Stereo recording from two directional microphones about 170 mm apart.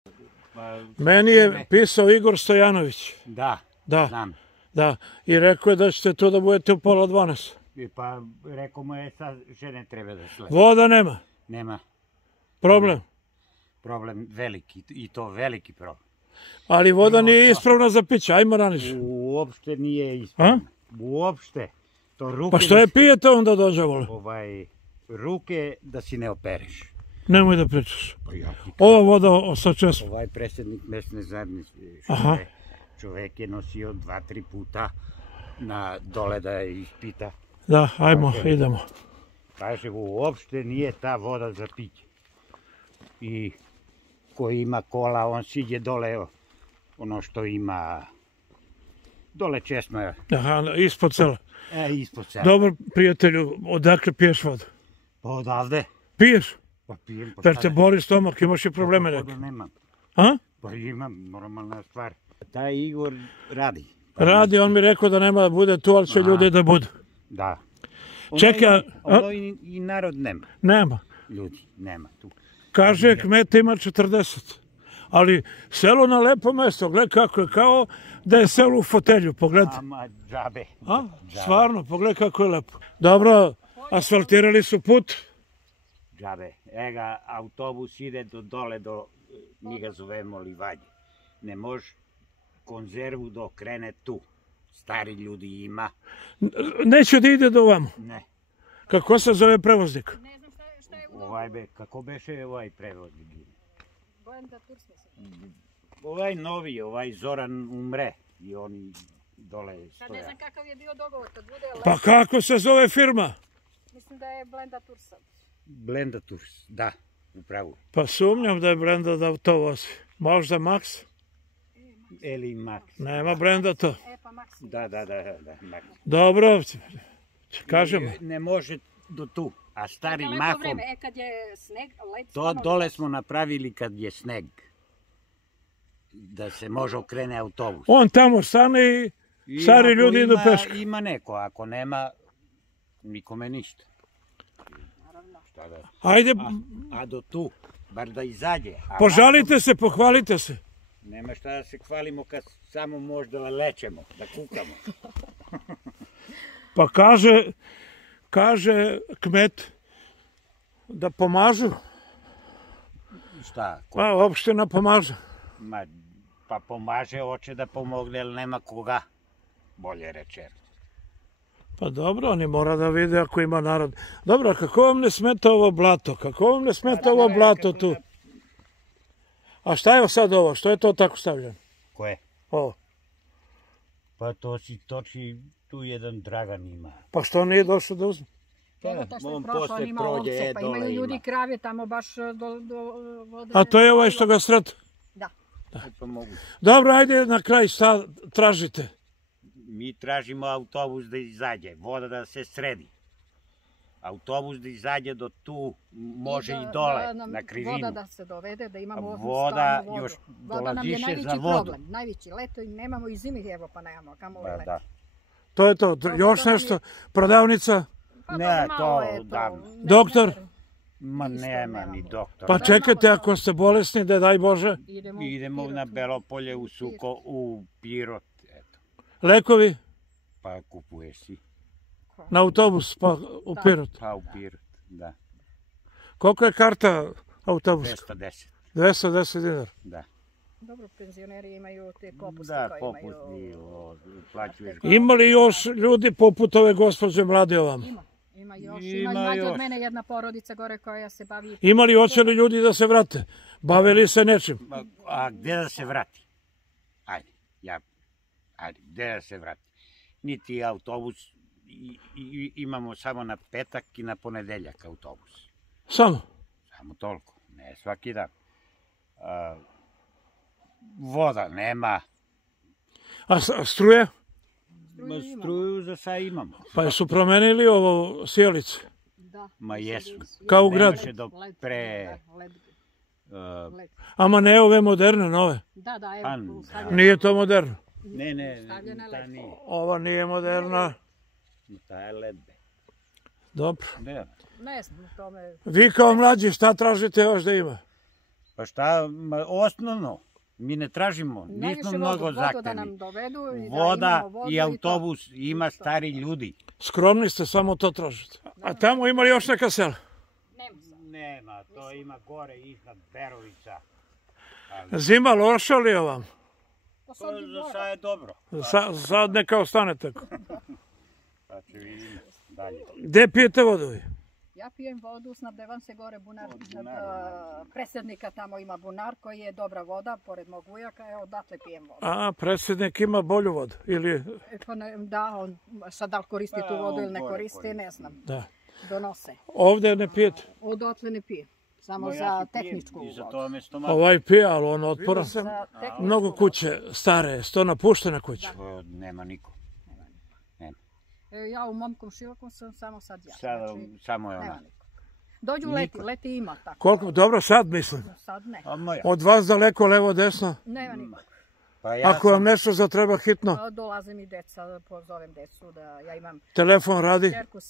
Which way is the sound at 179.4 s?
30° left (ahead or behind).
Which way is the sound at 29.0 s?
45° left (ahead or behind).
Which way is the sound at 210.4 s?
25° right (ahead or behind).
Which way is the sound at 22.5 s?
35° left (ahead or behind).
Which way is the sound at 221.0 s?
15° left (ahead or behind).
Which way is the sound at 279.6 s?
5° left (ahead or behind).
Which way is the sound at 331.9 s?
10° left (ahead or behind).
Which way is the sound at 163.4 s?
Centre (ahead or behind).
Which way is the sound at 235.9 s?
25° left (ahead or behind).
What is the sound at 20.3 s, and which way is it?
Speech, 55° left (ahead or behind).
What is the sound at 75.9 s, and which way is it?
Speech, 35° left (ahead or behind).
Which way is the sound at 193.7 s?
45° left (ahead or behind).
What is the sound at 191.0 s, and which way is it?
Speech, 5° right (ahead or behind).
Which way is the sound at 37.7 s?
45° left (ahead or behind).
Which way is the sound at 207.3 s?
5° right (ahead or behind).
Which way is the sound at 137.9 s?
55° left (ahead or behind).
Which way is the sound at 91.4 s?
10° right (ahead or behind).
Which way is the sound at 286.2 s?
5° left (ahead or behind).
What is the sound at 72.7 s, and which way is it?
Speech, 55° left (ahead or behind).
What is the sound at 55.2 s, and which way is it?
Speech, 20° right (ahead or behind).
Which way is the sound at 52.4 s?
50° left (ahead or behind).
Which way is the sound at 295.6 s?
25° left (ahead or behind).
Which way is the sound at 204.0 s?
Centre (ahead or behind).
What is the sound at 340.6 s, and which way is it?
Speech, 70° left (ahead or behind).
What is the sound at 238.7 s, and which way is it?
Speech, 25° left (ahead or behind).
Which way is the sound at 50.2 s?
50° left (ahead or behind).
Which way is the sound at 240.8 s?
20° right (ahead or behind).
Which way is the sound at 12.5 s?
40° left (ahead or behind).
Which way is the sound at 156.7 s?
55° left (ahead or behind).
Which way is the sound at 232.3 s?
25° left (ahead or behind).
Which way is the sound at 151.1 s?
70° left (ahead or behind).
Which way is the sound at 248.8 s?
Centre (ahead or behind).